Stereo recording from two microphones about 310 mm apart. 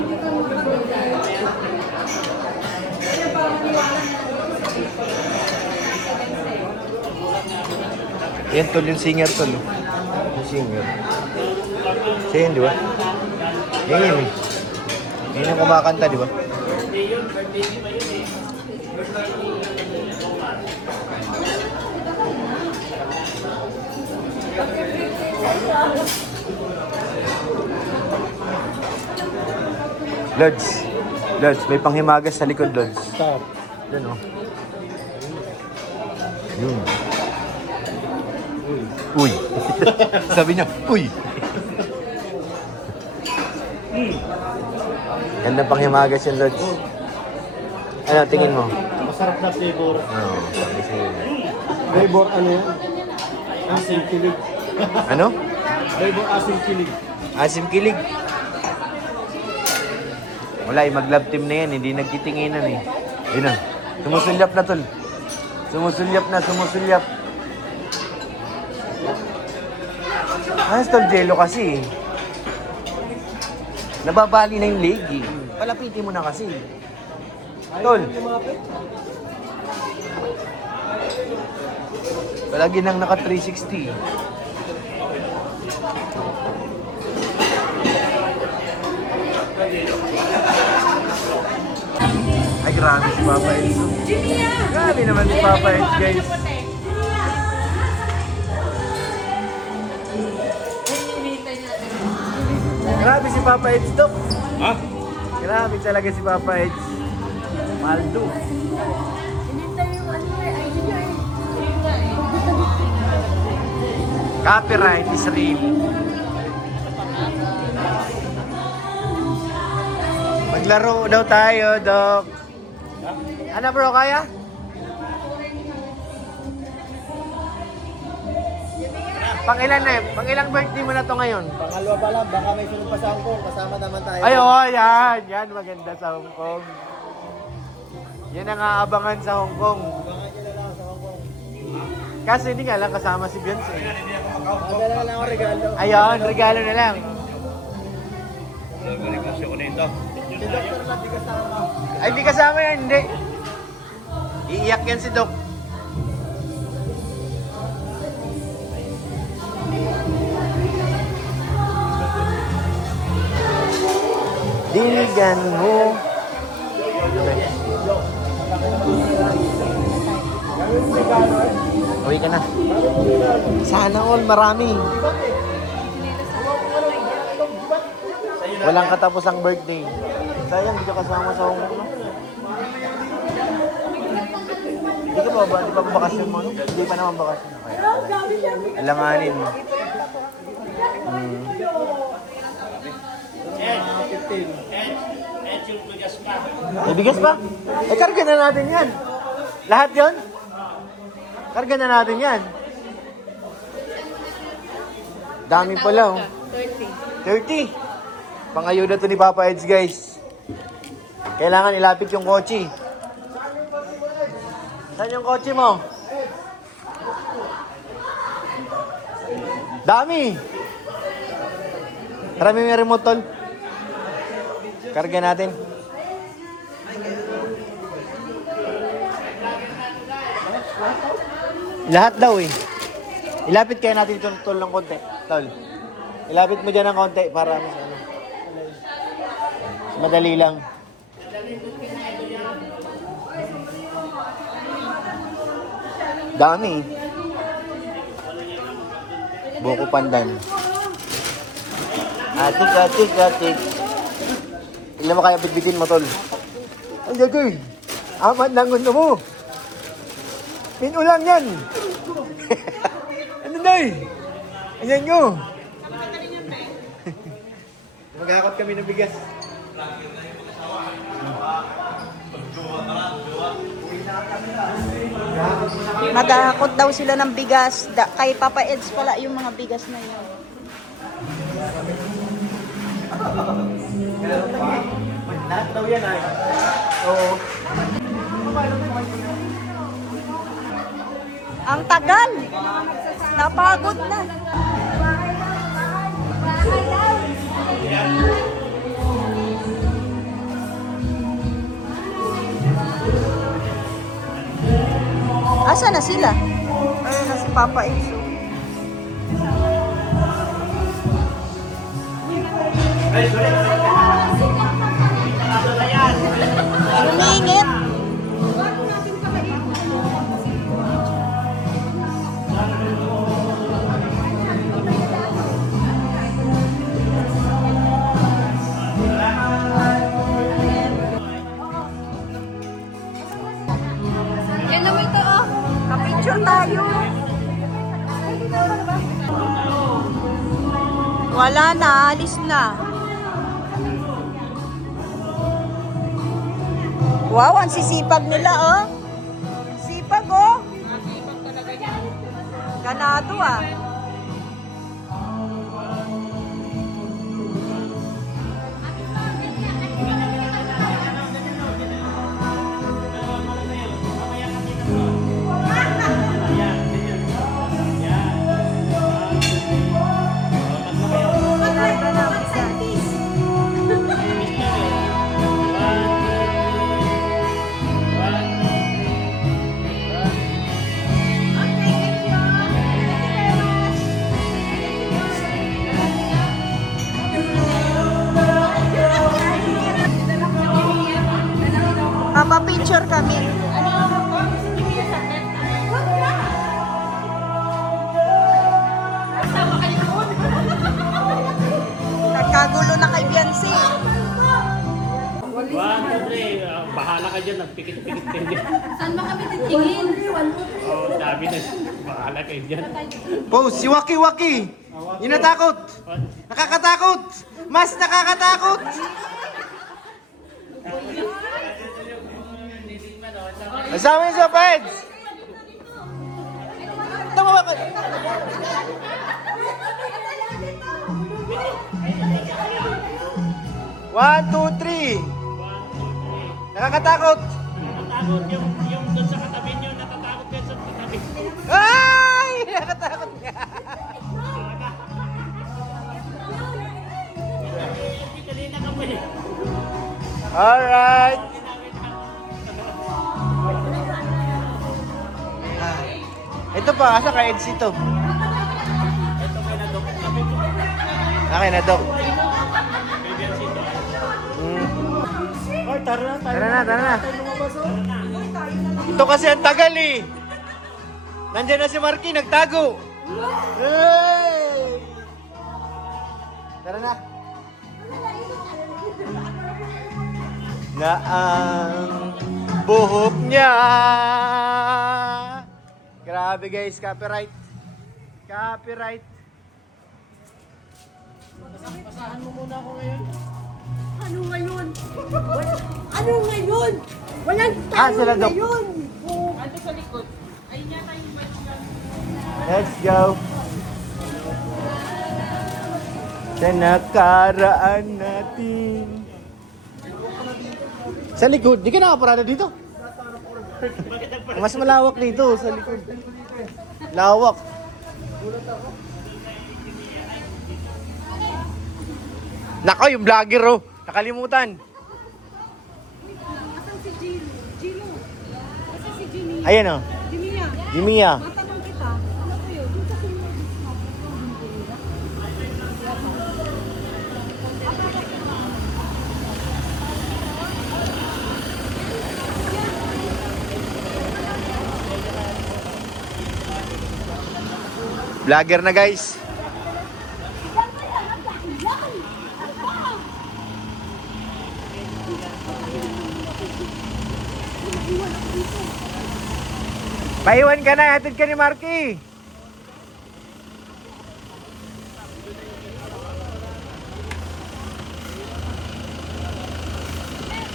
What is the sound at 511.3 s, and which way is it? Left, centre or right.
Speech, centre.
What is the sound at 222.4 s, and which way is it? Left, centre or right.
A man's voice, centre.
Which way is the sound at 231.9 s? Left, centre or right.
Centre.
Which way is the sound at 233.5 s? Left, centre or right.
Centre.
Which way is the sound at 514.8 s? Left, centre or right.
Centre.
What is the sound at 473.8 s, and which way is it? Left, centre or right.
Sheep, centre.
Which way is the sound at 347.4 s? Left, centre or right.
Centre.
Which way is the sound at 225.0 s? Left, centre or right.
Centre.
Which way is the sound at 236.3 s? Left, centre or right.
Left.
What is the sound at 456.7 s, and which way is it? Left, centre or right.
A man's voice, centre.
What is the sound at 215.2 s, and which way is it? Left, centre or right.
A man's voice, centre.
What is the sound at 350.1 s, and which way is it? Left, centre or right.
Music, centre.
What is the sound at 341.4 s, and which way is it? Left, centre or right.
A woman's voice, centre.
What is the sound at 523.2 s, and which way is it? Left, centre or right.
A man's voice, centre.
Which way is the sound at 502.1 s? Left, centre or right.
Centre.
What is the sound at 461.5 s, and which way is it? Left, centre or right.
A man's voice, centre.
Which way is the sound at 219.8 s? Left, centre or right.
Centre.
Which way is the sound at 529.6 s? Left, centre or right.
Centre.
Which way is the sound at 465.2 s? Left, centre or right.
Centre.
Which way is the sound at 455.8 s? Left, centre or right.
Centre.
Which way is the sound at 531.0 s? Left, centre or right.
Centre.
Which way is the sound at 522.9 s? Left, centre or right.
Centre.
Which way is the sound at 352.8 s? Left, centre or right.
Centre.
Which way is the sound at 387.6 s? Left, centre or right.
Centre.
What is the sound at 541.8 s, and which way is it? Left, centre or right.
Vehicle, centre.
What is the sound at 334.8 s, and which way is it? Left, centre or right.
Speech, left.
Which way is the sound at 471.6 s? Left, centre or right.
Centre.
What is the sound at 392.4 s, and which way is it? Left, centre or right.
Music, centre.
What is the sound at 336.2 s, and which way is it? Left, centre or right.
A woman's voice, centre.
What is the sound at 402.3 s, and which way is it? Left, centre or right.
Music, centre.